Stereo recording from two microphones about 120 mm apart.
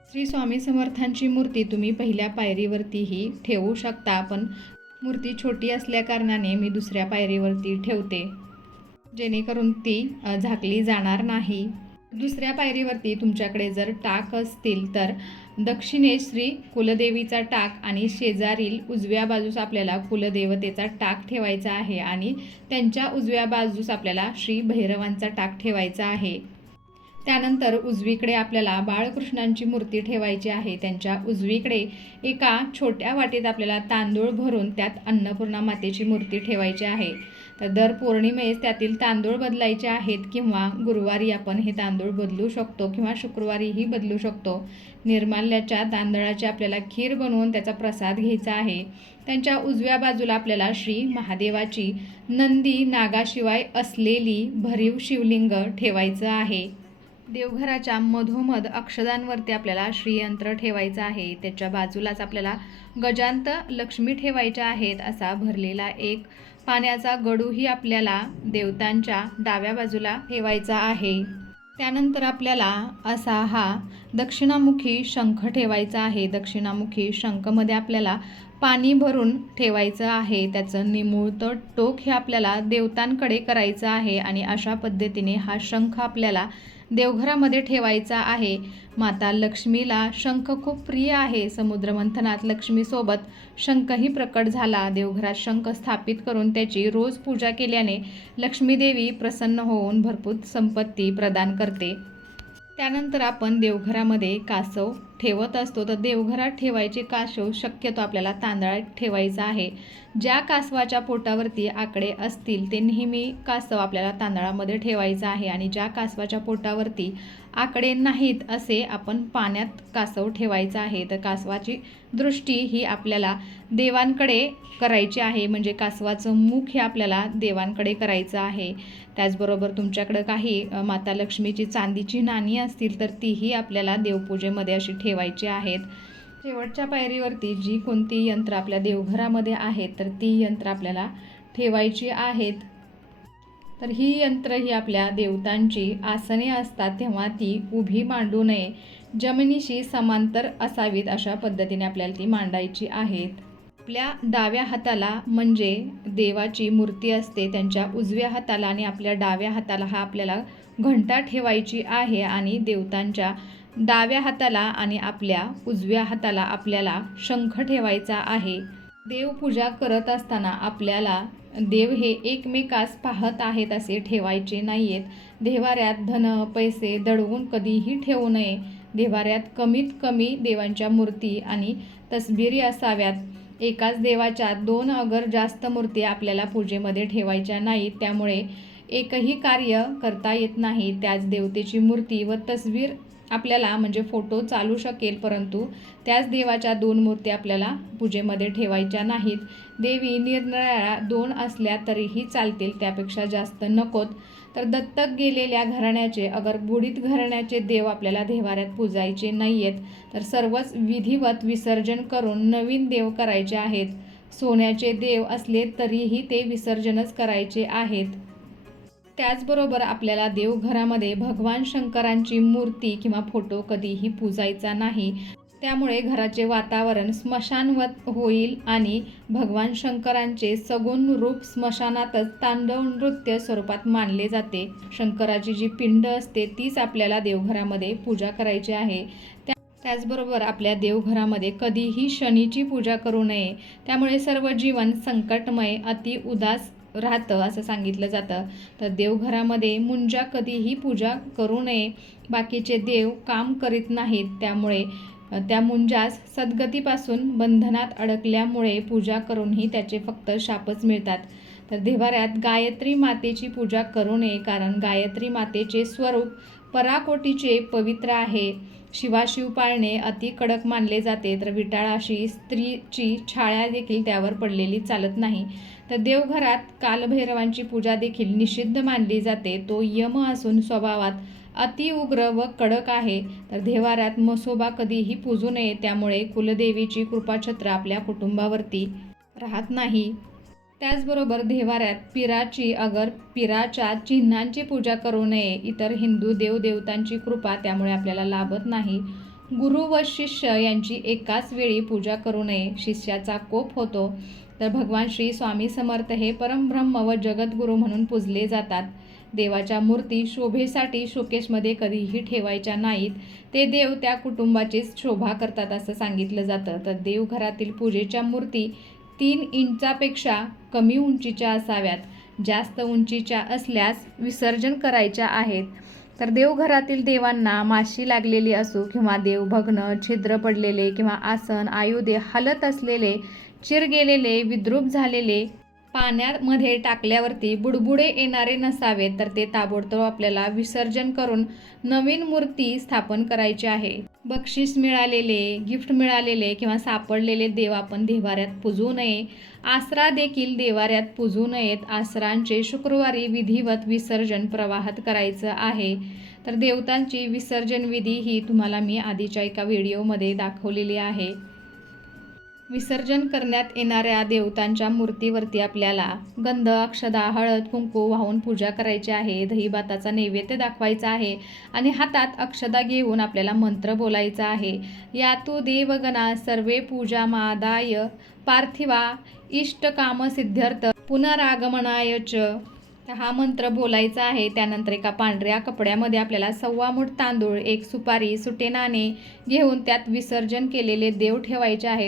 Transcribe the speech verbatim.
श्री स्वामी समर्थांची मूर्ती तुम्ही पहिल्या पायरीवरतीही ठेवू शकता, पण मूर्ती छोटी असल्याकारणाने मी दुसऱ्या पायरीवरती ठेवते, जेणेकरून ती झाकली जाणार नाही. दुसऱ्या पायरीवरती तुमच्याकडे जर टाक असतील तर दक्षिणेस श्री कुलदेवीचा टाक आणि शेजारील उजव्या बाजूस आपल्याला कुलदेवतेचा टाक ठेवायचा आहे आणि त्यांच्या उजव्या बाजूस आपल्याला श्री भैरवांचा टाक ठेवायचा आहे. त्यानंतर उजवीकडे आपल्याला बाळकृष्णांची मूर्ती ठेवायची आहे. त्यांच्या उजवीकडे एका छोट्या वाटीत आपल्याला तांदूळ भरून त्यात अन्नपूर्णा मातेची मूर्ती ठेवायची आहे. तर दर पौर्णिमेस त्यातील तांदूळ बदलायचे आहेत किंवा गुरुवारी आपण हे तांदूळ बदलू शकतो किंवा शुक्रवारीही बदलू शकतो. निर्माल्याच्या तांदळाची आपल्याला खीर बनवून त्याचा प्रसाद घ्यायचा आहे. त्यांच्या उजव्या बाजूला आपल्याला श्री महादेवाची नंदी नागाशिवाय असलेली भरीव शिवलिंग ठेवायचं आहे. देवघराच्या मधोमध अक्षदांवरती आपल्याला श्रीयंत्र ठेवायचं आहे. त्याच्या बाजूलाच आपल्याला गजांत लक्ष्मी ठेवायच्या आहेत. असा भरलेला एक पाण्याचा गडूही आपल्याला देवतांच्या डाव्या बाजूला ठेवायचा आहे. त्यानंतर आपल्याला असा हा दक्षिणामुखी शंख ठेवायचा आहे. दक्षिणामुखी शंखमध्ये आपल्याला पाणी भरून ठेवायचं आहे. त्याचं निमुळतं टोक हे आपल्याला देवतांकडे करायचं आहे आणि अशा पद्धतीने हा शंख आपल्याला देवघरामध्ये ठेवायचा आहे. माता लक्ष्मीला शंख खूप प्रिय आहे. समुद्रमंथनात लक्ष्मीसोबत शंखही प्रकट झाला. देवघरात शंख स्थापित करून त्याची रोज पूजा केल्याने लक्ष्मीदेवी प्रसन्न होऊन भरपूर संपत्ती प्रदान करते. त्यानंतर आपण देवघरामध्ये कासव ठेवत असतो, तर देवघरात ठेवायचे कासव शक्यतो आपल्याला तांदळात ठेवायचा आहे. ज्या कासवाच्या पोटावरती आकडे असतील ते नेहमी कासव आपल्याला तांदळामध्ये ठेवायचा आहे आणि ज्या कासवाच्या पोटावरती आकडे नाहीत असे आपण पाण्यात कासव ठेवायचा आहे. तर कासवाची दृष्टी ही आपल्याला देवांकडे करायची आहे, म्हणजे कासवाचं मुख हे आपल्याला देवांकडे करायचं आहे. त्याचबरोबर तुमच्याकडे काही माता लक्ष्मीची चांदीची नाणी असतील तर तीही आपल्याला देवपूजेमध्ये अशी ठेवायची आहेत. शेवटच्या पायरीवरती जी कोणती यंत्र आपल्या देवघरामध्ये आहेत तर ती यंत्र आपल्याला ठेवायची आहेत. तर ही यंत्र ही आपल्या देवतांची आसने असतात तेव्हा ती उभी मांडू नये, जमिनीशी समांतर असावीत अशा पद्धतीने आपल्याला ती मांडायची आहेत. आपल्या डाव्या हाताला म्हणजे देवाची मूर्ती असते, त्यांच्या उजव्या हाताला आणि आपल्या डाव्या हाताला हा आपल्याला घंटा ठेवायची आहे आणि देवतांच्या डाव्या हाताला आणि आपल्या उजव्या हाताला आपल्याला शंख ठेवायचा आहे. देवपूजा करत असताना आपल्याला देव हे एकमेकास पाहत आहेत असे ठेवायचे नाही आहेत. देव्हाऱ्यात धन पैसे दडवून कधीही ठेवू नये. देव्हाऱ्यात कमीत कमी देवांच्या मूर्ती आणि तसबिरी असाव्यात. एकाच देवाच्या दोन अगर जास्त मूर्ती आपल्याला पूजेमध्ये ठेवायच्या नाहीत, त्यामुळे एकही कार्य करता येत नाही. त्याच देवतेची मूर्ती व तसबीर आपल्याला म्हणजे फोटो चालू शकेल, परंतु त्याच देवाच्या दोन मूर्ती आपल्याला पूजेमध्ये ठेवायच्या नाहीत. देवी निरनिराळ्या दोन असल्या तरीही चालतील, त्यापेक्षा जास्त नकोत. तर दत्तक गेलेल्या घराण्याचे अगर बुडीत घराण्याचे देव आपल्याला देव्हाऱ्यात पूजायचे नाही आहेत तर सर्वच विधिवत विसर्जन करून नवीन देव करायचे आहेत. सोन्याचे देव असले तरीही ते विसर्जनच करायचे आहेत. त्याचबरोबर आपल्याला देवघरामध्ये भगवान शंकरांची मूर्ती किंवा फोटो कधीही पूजायचा नाही. त्यामुळे घराचे वातावरण स्मशानवत होईल आणि भगवान शंकरांचे सगुण रूप स्मशानातच तांडव नृत्य स्वरूपात मानले जाते. शंकराची जी पिंड असते तीच आपल्याला देवघरामध्ये पूजा करायची आहे. त्या त्याचबरोबर आपल्या देवघरामध्ये कधीही शनीची पूजा करू नये. त्यामुळे सर्व जीवन संकटमय अति उदास राहतं असं सांगितलं जातं. तर देवघरामध्ये मुंजा कधीही पूजा करू नये. बाकीचे देव काम करीत नाहीत, त्यामुळे त्या मुंजास सद्गतीपासून बंधनात अडकल्यामुळे पूजा करूनही त्याचे फक्त शापच मिळतात. तर देव्हाऱ्यात गायत्री मातेची पूजा करू नये, कारण गायत्री मातेचे स्वरूप पराकोटीचे पवित्र आहे. शिवाशिव पाळणे अति कडक मानले जाते. तर विटाळाशी स्त्रीची छाया देखील त्यावर पडलेली चालत नाही. तर देवघरात कालभैरवांची पूजा देखील निषिद्ध मानली जाते. तो यम असून स्वभावात अति उग्र व कडक आहे. तर देव्हाऱ्यात मसोबा कधीही पूजू नये, त्यामुळे कुलदेवीची कृपाछत्र आपल्या कुटुंबावरती राहत नाही. त्याचबरोबर देव्हाऱ्यात पिराची अगर पिराच्या चिन्हांची पूजा करू नये. इतर हिंदू देवदेवतांची कृपा त्यामुळे आपल्याला लाभत नाही. गुरु व शिष्य यांची एकाच वेळी पूजा करू नये, शिष्याचा कोप होतो. तर भगवान श्री स्वामी समर्थ हे परमब्रह्म व जगद्गुरू म्हणून पूजले जातात. देवाच्या मूर्ती शोभेसाठी शोकेशमध्ये कधीही ठेवायच्या नाहीत. ते देव त्या कुटुंबाचीच शोभा करतात असं सांगितलं जातं. तर देवघरातील पूजेच्या मूर्ती तीन इंचापेक्षा कमी उंचीच्या असाव्यात. जास्त उंचीच्या असल्यास विसर्जन करायच्या आहेत. तर देवघरातील देवांना माशी लागलेली असो किंवा देवभग्न, छिद्र पडलेले किंवा आसन आयुधे हलत असलेले, चिर गेलेले, विद्रूप झालेले, पाण्यामध्ये टाकल्यावरती बुडबुडे येणारे नसावे. तर ते ताबडतोब आपल्याला विसर्जन करून नवीन मूर्ती स्थापन करायची आहे. बक्षीस मिळालेले, गिफ्ट मिळालेले किंवा सापडलेले देव आपण देव्हाऱ्यात पूजू नये. आसरा देखील देव्हाऱ्यात पूजू नयेत. आसरांचे शुक्रवारी विधिवत विसर्जन प्रवाहात करायचं आहे. तर देवतांची विसर्जन विधी ही तुम्हाला मी आधीच्या एका व्हिडिओमध्ये दाखवलेली आहे. विसर्जन करण्यात येणाऱ्या देवतांच्या मूर्तीवरती आपल्याला गंध, अक्षदा, हळद, कुंकू वाहून पूजा करायची आहे. दहीभाताचा नैवेद्य दाखवायचा आहे आणि हातात अक्षदा घेऊन आपल्याला मंत्र बोलायचा आहे. यातु देवगणा सर्वे पूजा मादाय पार्थिवा इष्टकाम सिद्ध्यर्थ पुनरागमनाय च. हा मंत्र बोलायचा आहे. त्यानंतर एका पांढऱ्या कपड्यामध्ये आपल्याला सव्वा मूठ तांदूळ, एक सुपारी, सुटे नाणे घेऊन त्यात विसर्जन केलेले देव ठेवायचे आहेत.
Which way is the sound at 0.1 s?
70° right (ahead or behind).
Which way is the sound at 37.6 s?
80° right.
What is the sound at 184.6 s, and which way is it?
A woman's voice, 60° right (ahead or behind).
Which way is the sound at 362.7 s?
55° right (ahead or behind).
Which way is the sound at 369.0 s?
45° right (ahead or behind).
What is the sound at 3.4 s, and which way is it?
A woman's voice, 65° right (ahead or behind).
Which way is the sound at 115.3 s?
50° right (ahead or behind).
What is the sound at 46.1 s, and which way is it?
Speech, 85° right.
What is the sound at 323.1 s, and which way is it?
A woman's voice, 55° right (ahead or behind).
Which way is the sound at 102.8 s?
55° right (ahead or behind).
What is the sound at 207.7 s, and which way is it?
A woman's voice, 60° right (ahead or behind).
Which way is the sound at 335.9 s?
55° right (ahead or behind).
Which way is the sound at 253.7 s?
60° right (ahead or behind).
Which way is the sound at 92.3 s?
45° right (ahead or behind).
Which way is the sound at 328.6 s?
5° right (ahead or behind).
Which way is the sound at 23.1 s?
70° right (ahead or behind).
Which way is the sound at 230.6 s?
65° right (ahead or behind).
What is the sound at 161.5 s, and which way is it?
A woman's voice, 55° right (ahead or behind).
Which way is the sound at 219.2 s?
60° right (ahead or behind).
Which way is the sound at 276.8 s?
65° right (ahead or behind).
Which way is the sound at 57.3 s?
50° right (ahead or behind).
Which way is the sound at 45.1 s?
65° right (ahead or behind).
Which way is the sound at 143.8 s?
50° right (ahead or behind).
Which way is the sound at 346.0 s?
50° right (ahead or behind).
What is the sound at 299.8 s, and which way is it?
A woman's voice, 50° right (ahead or behind).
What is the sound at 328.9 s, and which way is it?
A woman's voice, 30° right (ahead or behind).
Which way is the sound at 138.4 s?
55° right (ahead or behind).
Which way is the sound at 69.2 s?
50° right (ahead or behind).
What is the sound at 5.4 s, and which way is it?
A woman's voice, 75° right (ahead or behind).